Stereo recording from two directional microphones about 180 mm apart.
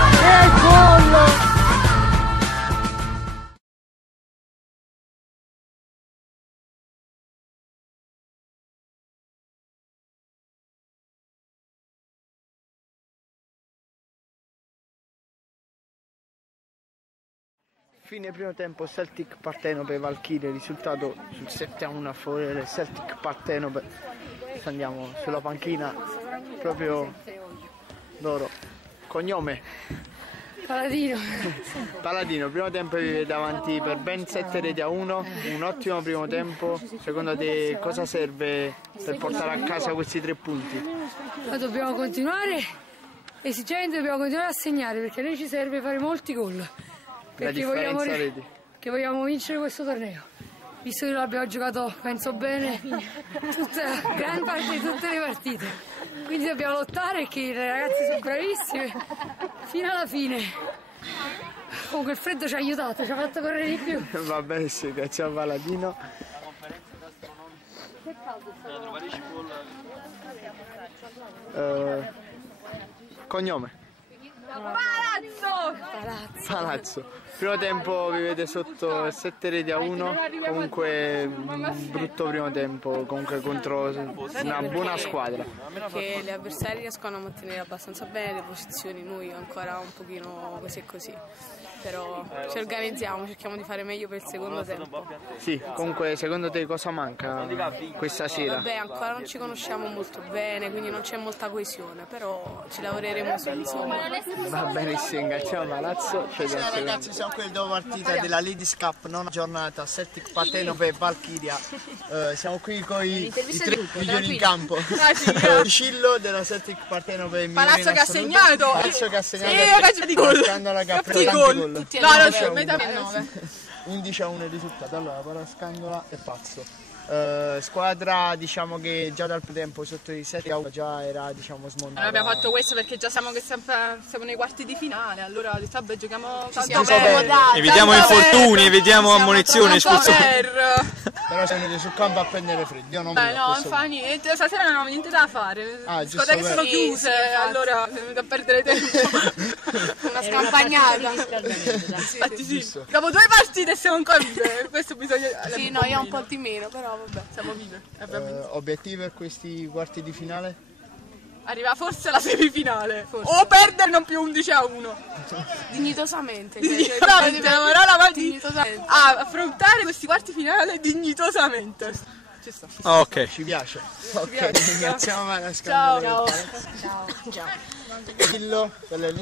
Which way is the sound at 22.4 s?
5° right (ahead or behind).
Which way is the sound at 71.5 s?
Centre (ahead or behind).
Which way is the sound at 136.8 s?
10° right (ahead or behind).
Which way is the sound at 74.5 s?
Centre (ahead or behind).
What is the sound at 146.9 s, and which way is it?
Speech, 5° right (ahead or behind).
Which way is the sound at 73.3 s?
10° left (ahead or behind).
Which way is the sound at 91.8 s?
Centre (ahead or behind).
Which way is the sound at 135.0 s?
5° right (ahead or behind).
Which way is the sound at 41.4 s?
Centre (ahead or behind).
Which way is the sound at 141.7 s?
5° right (ahead or behind).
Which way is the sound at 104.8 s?
Centre (ahead or behind).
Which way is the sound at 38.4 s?
5° right (ahead or behind).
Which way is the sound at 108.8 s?
Centre (ahead or behind).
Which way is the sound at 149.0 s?
5° left (ahead or behind).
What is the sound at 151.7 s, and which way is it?
Speech, centre (ahead or behind).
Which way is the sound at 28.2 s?
Centre (ahead or behind).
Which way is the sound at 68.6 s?
Centre (ahead or behind).